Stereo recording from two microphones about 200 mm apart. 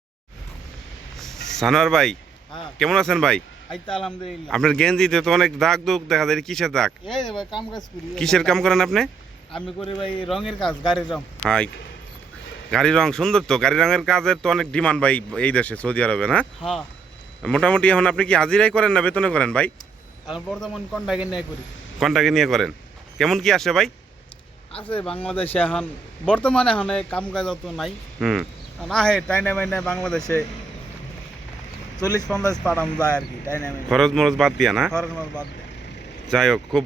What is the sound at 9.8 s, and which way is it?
Speech, 25° left (ahead or behind).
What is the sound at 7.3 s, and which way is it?
Speech, 20° left (ahead or behind).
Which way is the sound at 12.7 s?
5° left (ahead or behind).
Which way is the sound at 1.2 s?
Centre (ahead or behind).